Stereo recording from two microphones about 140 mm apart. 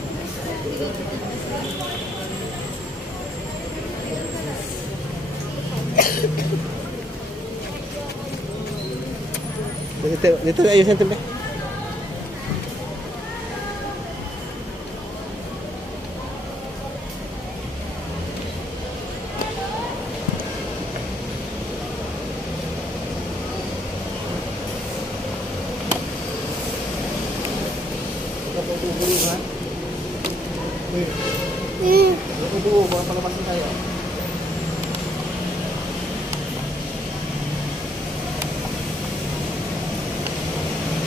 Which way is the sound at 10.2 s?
30° right (ahead or behind).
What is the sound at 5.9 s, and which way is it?
Cough, 90° left.